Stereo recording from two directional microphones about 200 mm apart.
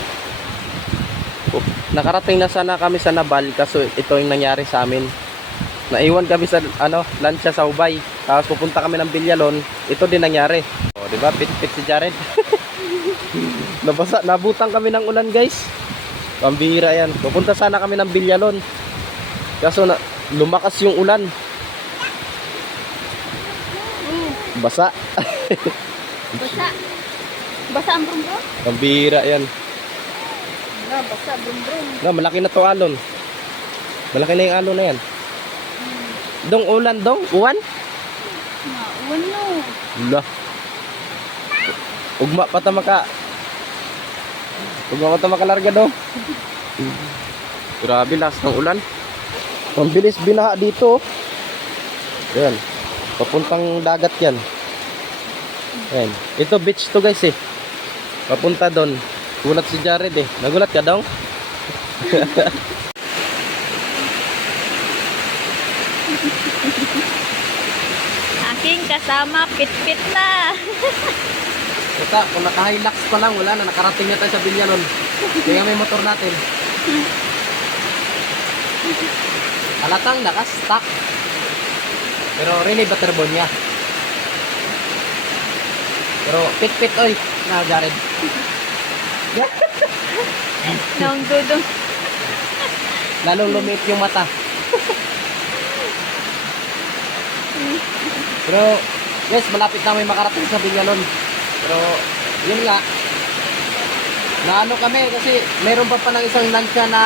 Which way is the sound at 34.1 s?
40° right (ahead or behind).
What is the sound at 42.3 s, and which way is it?
Speech, 25° right (ahead or behind).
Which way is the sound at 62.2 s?
25° right (ahead or behind).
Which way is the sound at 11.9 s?
10° right (ahead or behind).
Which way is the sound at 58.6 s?
15° right (ahead or behind).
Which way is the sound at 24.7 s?
25° right (ahead or behind).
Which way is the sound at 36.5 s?
35° right (ahead or behind).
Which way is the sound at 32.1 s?
30° right (ahead or behind).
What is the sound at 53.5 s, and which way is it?
Speech, 25° right (ahead or behind).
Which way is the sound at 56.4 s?
20° right (ahead or behind).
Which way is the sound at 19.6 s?
25° right (ahead or behind).